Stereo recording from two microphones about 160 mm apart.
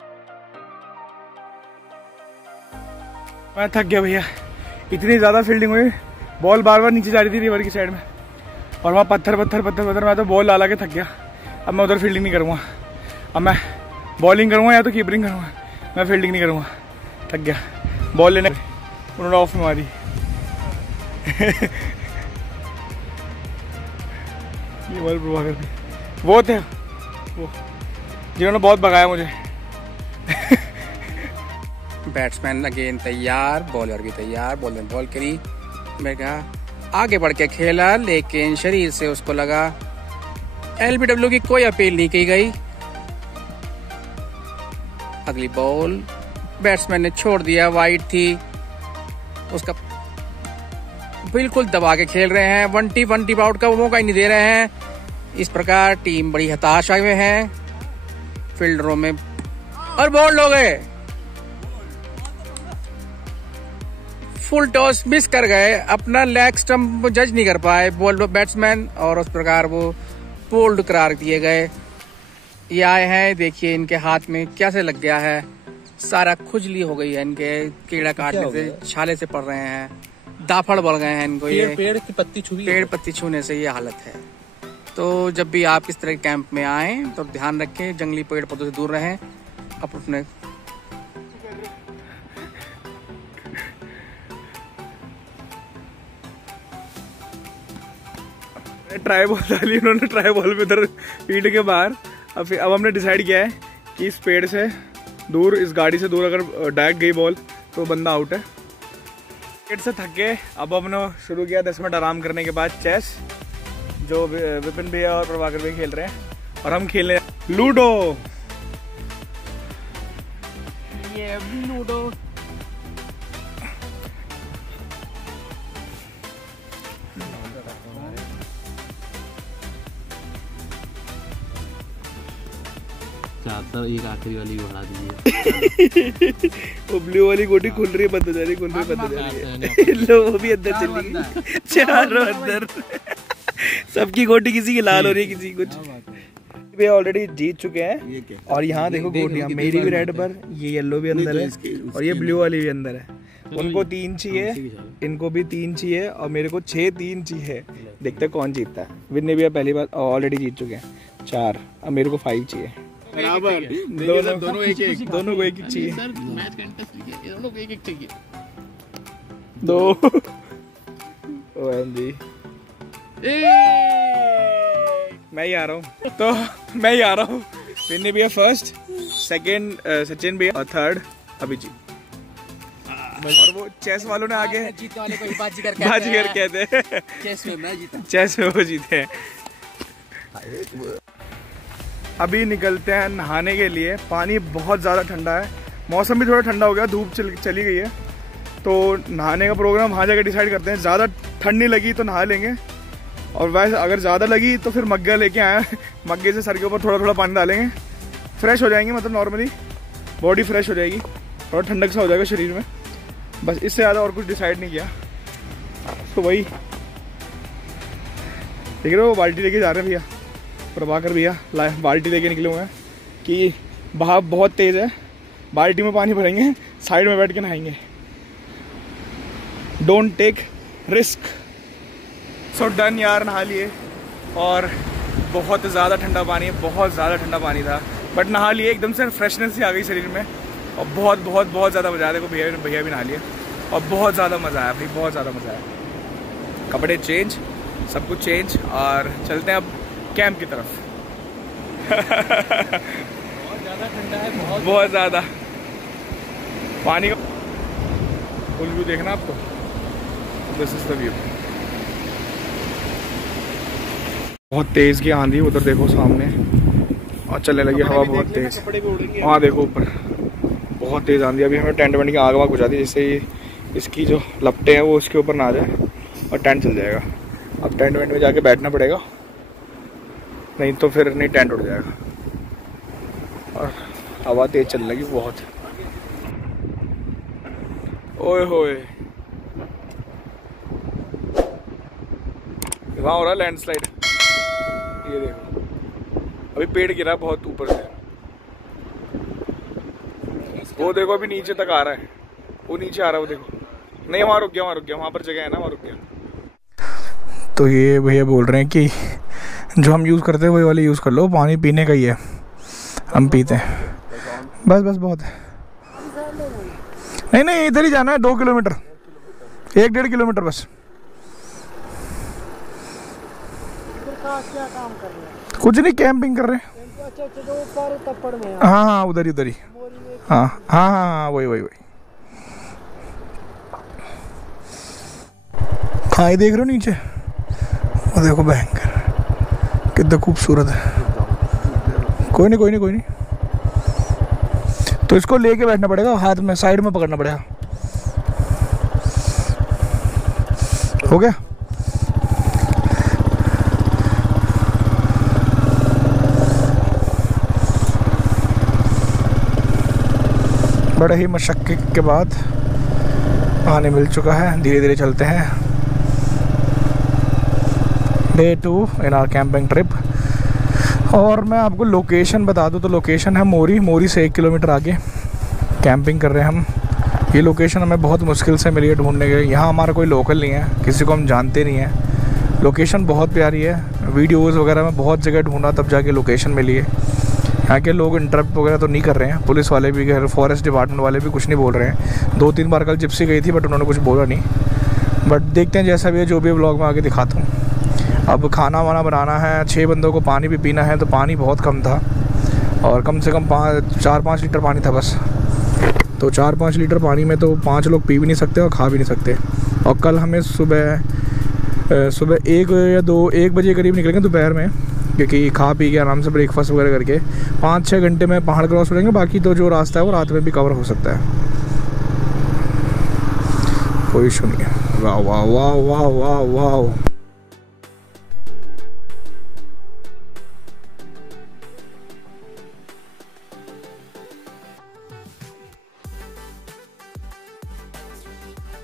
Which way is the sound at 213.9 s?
5° right (ahead or behind).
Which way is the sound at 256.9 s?
10° right (ahead or behind).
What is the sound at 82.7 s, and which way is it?
Speech, centre (ahead or behind).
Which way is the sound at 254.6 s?
5° right (ahead or behind).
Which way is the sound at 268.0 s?
15° right (ahead or behind).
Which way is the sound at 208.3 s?
25° right (ahead or behind).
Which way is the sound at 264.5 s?
Centre (ahead or behind).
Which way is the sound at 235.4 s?
Centre (ahead or behind).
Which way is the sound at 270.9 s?
Centre (ahead or behind).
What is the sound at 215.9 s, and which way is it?
Music, 5° right (ahead or behind).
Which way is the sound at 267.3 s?
Centre (ahead or behind).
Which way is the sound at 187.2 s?
60° right (ahead or behind).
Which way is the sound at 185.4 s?
15° left (ahead or behind).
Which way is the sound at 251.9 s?
Centre (ahead or behind).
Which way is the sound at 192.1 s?
15° right (ahead or behind).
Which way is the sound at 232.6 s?
Centre (ahead or behind).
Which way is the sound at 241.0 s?
Centre (ahead or behind).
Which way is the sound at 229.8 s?
35° right (ahead or behind).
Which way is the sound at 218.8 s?
20° right (ahead or behind).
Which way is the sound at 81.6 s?
35° left (ahead or behind).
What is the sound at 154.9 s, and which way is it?
Speech, 10° left (ahead or behind).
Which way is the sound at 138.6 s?
Centre (ahead or behind).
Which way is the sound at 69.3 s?
Centre (ahead or behind).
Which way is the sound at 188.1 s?
Centre (ahead or behind).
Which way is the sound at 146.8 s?
Centre (ahead or behind).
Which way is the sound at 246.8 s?
10° right (ahead or behind).